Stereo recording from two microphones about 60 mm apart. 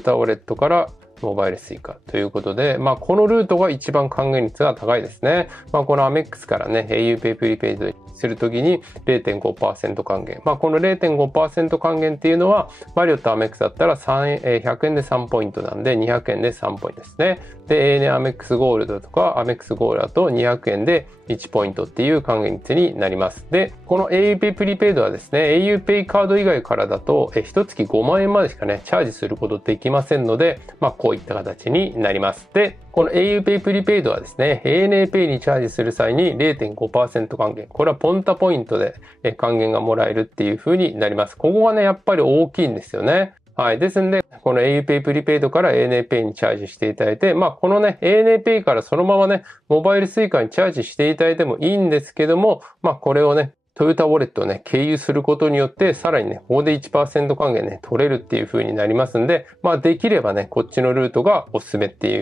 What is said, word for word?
ターウォレットからモバイルスイカということで、まあこのルートが一番還元率が高いですね。まあこのアメックスからね、auPayプリペイドにするときに れいてんごパーセント 還元。まあこの れいてんごパーセント 還元っていうのは、マリオットアメックスだったらひゃくえんでさんポイントなんでにひゃくえんでさんポイントですね。で、エーエヌエー アメックスゴールドとかアメックスゴールドだとにひゃくえんでいちポイントっていう還元率になります。で、この auPay プリペイドはですね、auPay カード以外からだと、え、一月ごまんえんまでしかね、チャージすることできませんので、まあこういった形になります。で、この auPay プリペイドはですね、エーエヌエー ペイにチャージする際に れいてんごパーセント 還元。これはポンタポイントで還元がもらえるっていう風になります。ここがね、やっぱり大きいんですよね。はい。ですんで、この auPay プリペイドから エーエヌエー ペイにチャージしていただいて、まあ、このね、エーエヌエー ペイからそのままね、モバイルスイカにチャージしていただいてもいいんですけども、まあ、これをね、トヨタウォレットをね、経由することによって、さらにね、ここで いちパーセント 還元ね、取れるっていう風になりますんで、まあ、できればね、こっちのルートがおすすめっていう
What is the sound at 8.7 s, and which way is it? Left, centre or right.
Speech, right.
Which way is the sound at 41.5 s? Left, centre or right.
Right.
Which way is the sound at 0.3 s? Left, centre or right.
Right.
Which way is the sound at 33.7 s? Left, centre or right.
Right.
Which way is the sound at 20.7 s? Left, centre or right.
Right.